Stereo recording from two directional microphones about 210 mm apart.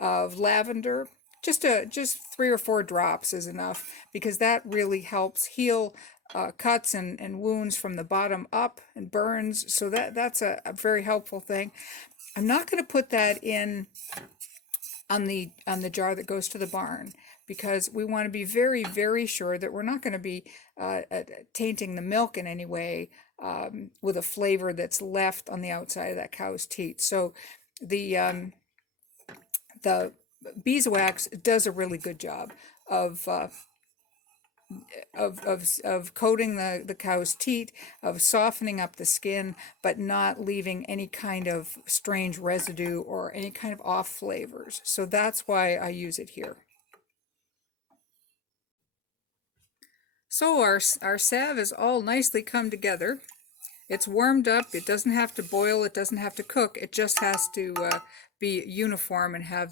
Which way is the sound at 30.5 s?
40° left (ahead or behind).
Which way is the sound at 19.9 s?
35° left (ahead or behind).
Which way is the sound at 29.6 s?
35° left (ahead or behind).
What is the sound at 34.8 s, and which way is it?
Speech, 40° left (ahead or behind).